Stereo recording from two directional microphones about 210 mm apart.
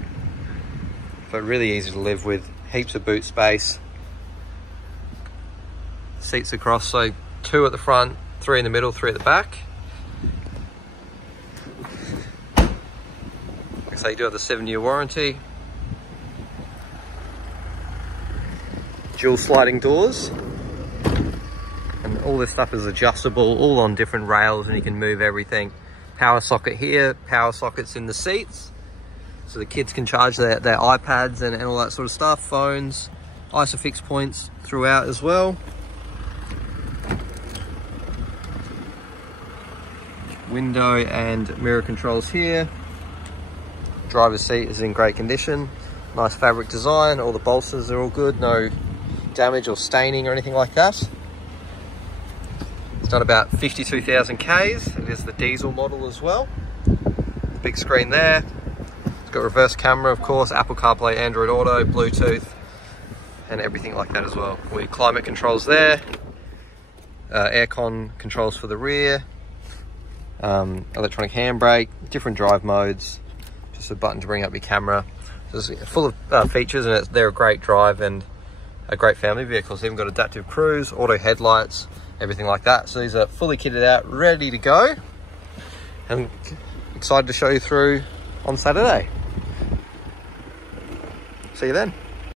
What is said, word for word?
But really easy to live with, heaps of boot space. Seats across, so two at the front, three in the middle, three at the back. Like I say, you do have the seven year warranty. Dual sliding doors. And all this stuff is adjustable, all on different rails, and you can move everything. Power socket here, power sockets in the seats. So the kids can charge their, their iPads and, and all that sort of stuff, phones, ISOFIX points throughout as well. Window and mirror controls here. Driver's seat is in great condition. Nice fabric design, all the bolsters are all good, no damage or staining or anything like that. It's done about fifty-two thousand Ks. It is the diesel model as well. Big screen there. It's got reverse camera, of course, Apple CarPlay, Android Auto, Bluetooth, and everything like that as well. All your climate controls there. Uh, aircon controls for the rear. Um, electronic handbrake, different drive modes, just a button to bring up your camera. So it's full of uh, features, and it's, they're a great drive and a great family vehicle. It's even got adaptive cruise, auto headlights, everything like that. So these are fully kitted out, ready to go, and excited to show you through on Saturday. See you then.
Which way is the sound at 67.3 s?
5° left (ahead or behind).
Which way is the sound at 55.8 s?
30° left (ahead or behind).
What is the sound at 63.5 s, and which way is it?
Speech, 10° left (ahead or behind).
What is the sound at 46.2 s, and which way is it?
Speech, 10° left (ahead or behind).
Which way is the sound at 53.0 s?
20° left (ahead or behind).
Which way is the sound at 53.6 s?
5° left (ahead or behind).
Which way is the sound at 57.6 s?
15° left (ahead or behind).